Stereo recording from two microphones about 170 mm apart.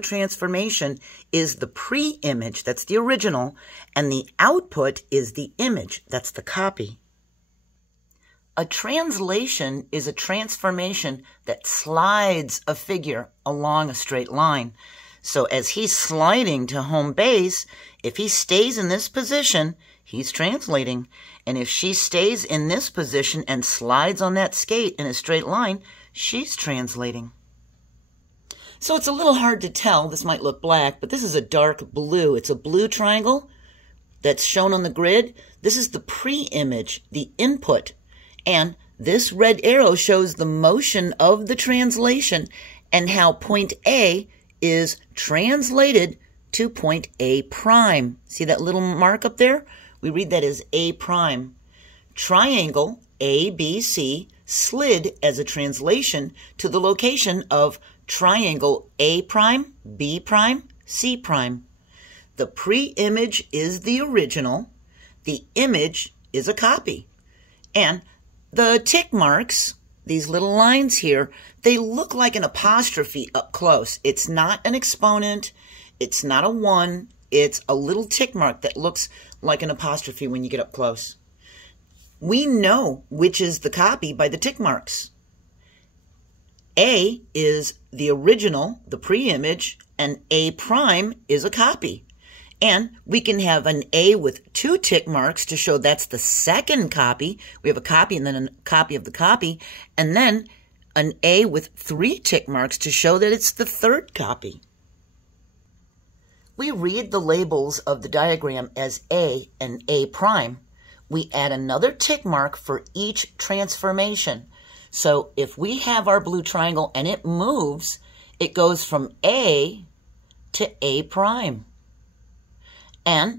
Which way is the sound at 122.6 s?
30° right (ahead or behind).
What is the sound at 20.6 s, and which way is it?
Speech, 5° right (ahead or behind).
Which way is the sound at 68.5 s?
55° right (ahead or behind).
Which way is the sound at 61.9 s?
50° right (ahead or behind).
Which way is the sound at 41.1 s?
50° right (ahead or behind).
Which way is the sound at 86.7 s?
50° right (ahead or behind).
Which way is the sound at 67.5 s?
55° right (ahead or behind).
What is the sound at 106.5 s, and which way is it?
Speech, 20° right (ahead or behind).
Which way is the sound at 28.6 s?
35° right (ahead or behind).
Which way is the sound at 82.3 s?
50° right (ahead or behind).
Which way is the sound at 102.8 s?
70° right (ahead or behind).